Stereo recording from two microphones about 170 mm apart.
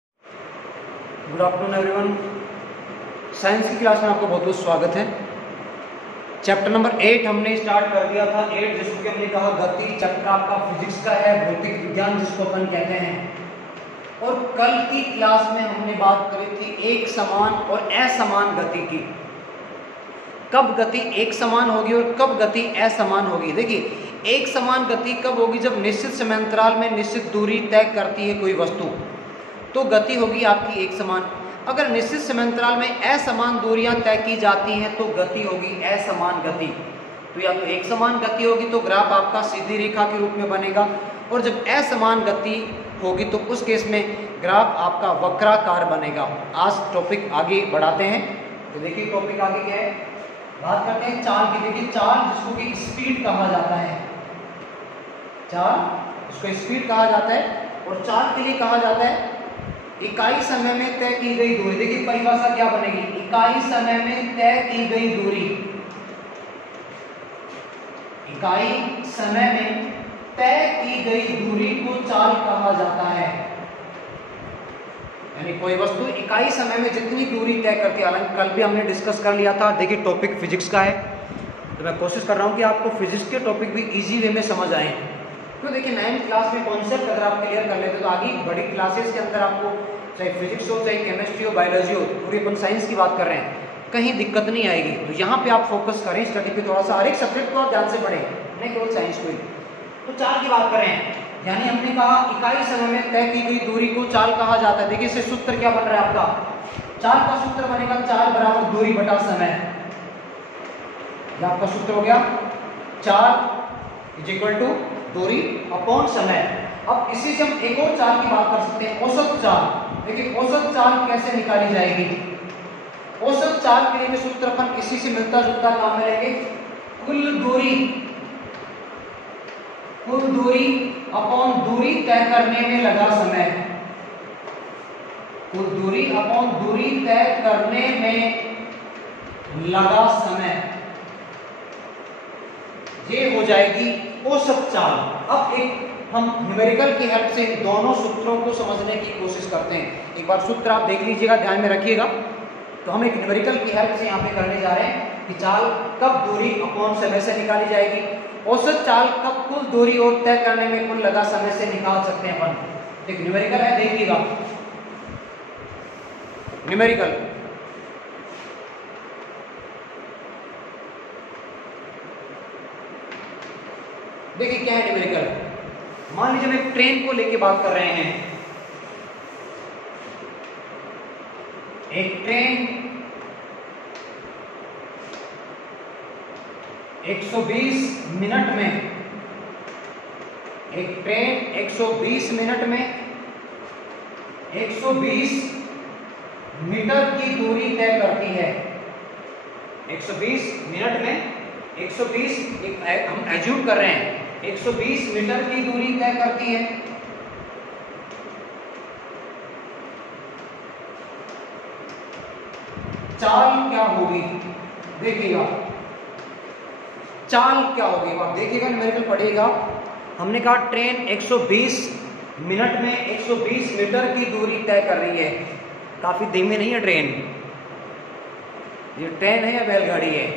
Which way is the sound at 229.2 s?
15° left (ahead or behind).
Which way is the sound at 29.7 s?
Centre (ahead or behind).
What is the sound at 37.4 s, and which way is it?
A man's voice, 10° left (ahead or behind).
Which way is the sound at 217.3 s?
10° left (ahead or behind).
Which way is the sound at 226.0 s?
5° left (ahead or behind).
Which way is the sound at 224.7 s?
15° left (ahead or behind).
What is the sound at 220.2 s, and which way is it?
A man's voice, 15° left (ahead or behind).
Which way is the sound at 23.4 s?
Centre (ahead or behind).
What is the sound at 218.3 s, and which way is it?
A man's voice, 25° left (ahead or behind).